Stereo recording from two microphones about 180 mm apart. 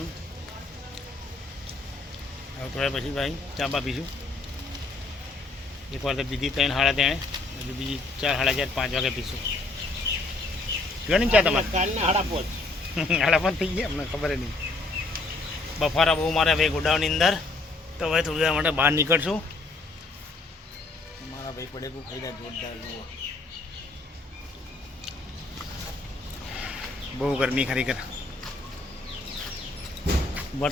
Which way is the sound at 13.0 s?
Centre (ahead or behind).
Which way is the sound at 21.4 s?
20° left (ahead or behind).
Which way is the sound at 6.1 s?
Centre (ahead or behind).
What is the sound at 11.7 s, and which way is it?
Speech, 40° right (ahead or behind).